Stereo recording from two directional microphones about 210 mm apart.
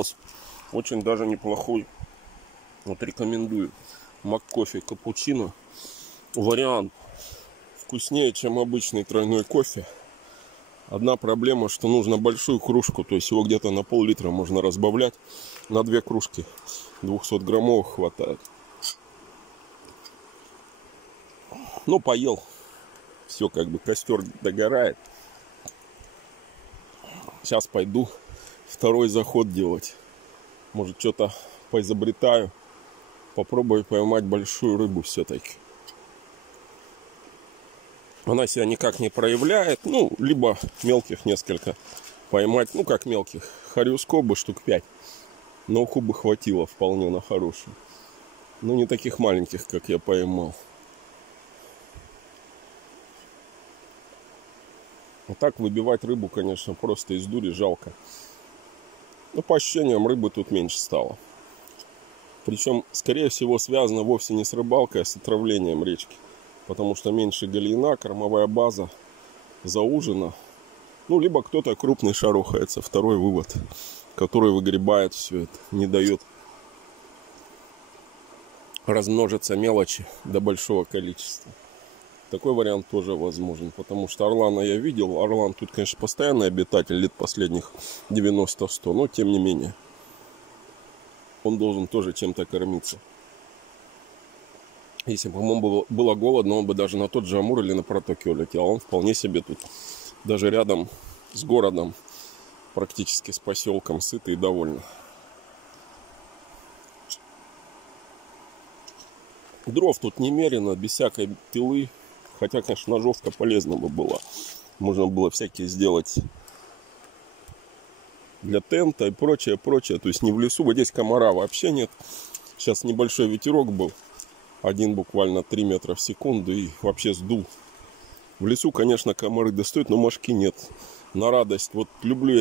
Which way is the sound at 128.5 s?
40° right (ahead or behind).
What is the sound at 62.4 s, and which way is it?
Speech, 40° right (ahead or behind).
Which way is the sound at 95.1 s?
40° right (ahead or behind).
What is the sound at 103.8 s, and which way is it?
Speech, 40° right (ahead or behind).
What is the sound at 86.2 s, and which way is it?
Speech, 20° right (ahead or behind).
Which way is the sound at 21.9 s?
20° right (ahead or behind).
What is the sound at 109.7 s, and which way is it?
Speech, 25° right (ahead or behind).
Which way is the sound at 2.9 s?
10° right (ahead or behind).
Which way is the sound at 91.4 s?
35° right (ahead or behind).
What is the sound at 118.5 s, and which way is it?
Speech, 40° right (ahead or behind).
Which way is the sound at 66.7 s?
35° right (ahead or behind).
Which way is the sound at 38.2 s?
35° right (ahead or behind).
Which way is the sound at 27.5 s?
30° right (ahead or behind).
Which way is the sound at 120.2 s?
15° right (ahead or behind).